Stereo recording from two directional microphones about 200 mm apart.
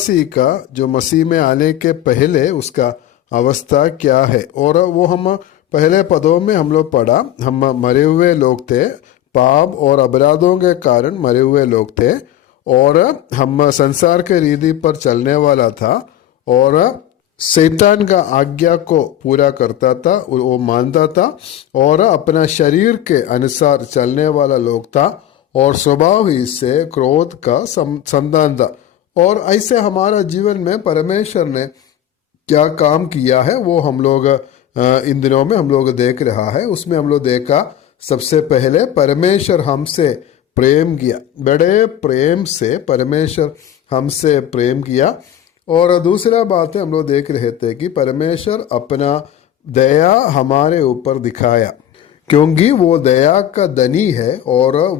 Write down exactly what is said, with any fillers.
मसीह का जो मसीह में आने के पहले उसका अवस्था क्या है, और वो हम पहले पदों में हम लोग पढ़ा। हम मरे हुए लोग थे, पाप और अपराधों के कारण मरे हुए लोग थे, और हम संसार के रीति पर चलने वाला था और शैतान का आज्ञा को पूरा करता था, वो मानता था और अपना शरीर के अनुसार चलने वाला लोग था, और स्वभाव ही से क्रोध का संतान था। और ऐसे हमारा जीवन में परमेश्वर ने क्या काम किया है वो हम लोग इन दिनों में हम लोग देख रहा है। उसमें हम लोग देखा, सबसे पहले परमेश्वर हमसे प्रेम किया, बड़े प्रेम से परमेश्वर हमसे प्रेम किया। और दूसरा बात है, हम लोग देख रहे थे कि परमेश्वर अपना दया हमारे ऊपर दिखाया, क्योंकि वो दया का धनी है और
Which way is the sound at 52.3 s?
25° left (ahead or behind).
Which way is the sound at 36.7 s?
30° left (ahead or behind).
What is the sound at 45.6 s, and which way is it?
A man's voice, 25° left (ahead or behind).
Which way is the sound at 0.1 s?
45° left (ahead or behind).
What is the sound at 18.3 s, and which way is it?
A man's voice, 40° left (ahead or behind).